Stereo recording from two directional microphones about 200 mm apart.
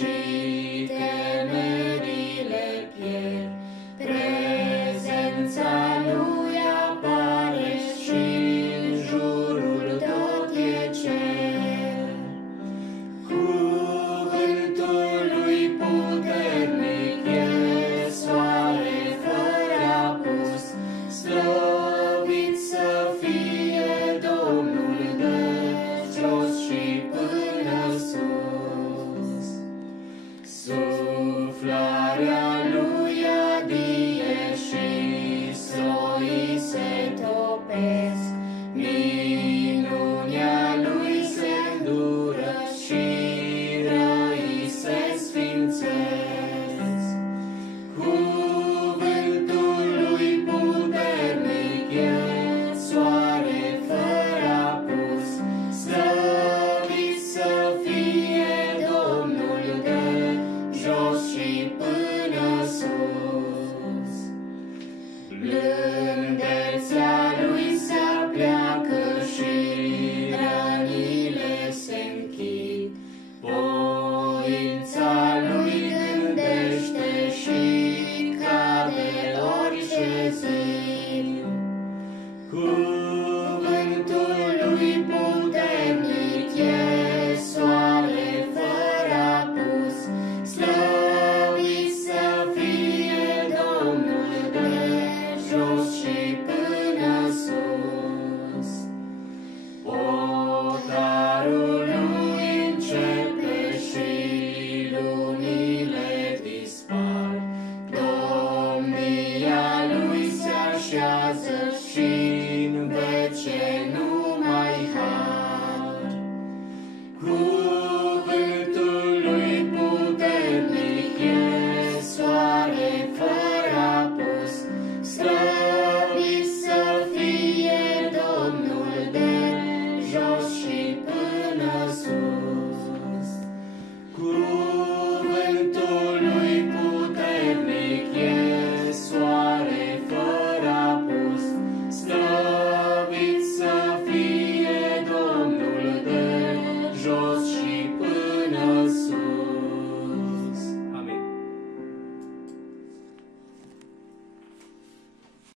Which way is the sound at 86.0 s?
40° left (ahead or behind).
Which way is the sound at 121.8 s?
45° left (ahead or behind).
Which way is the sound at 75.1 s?
40° left (ahead or behind).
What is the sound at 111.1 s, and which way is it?
Music, 45° left (ahead or behind).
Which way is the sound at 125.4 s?
45° left (ahead or behind).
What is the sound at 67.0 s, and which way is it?
Music, 40° left (ahead or behind).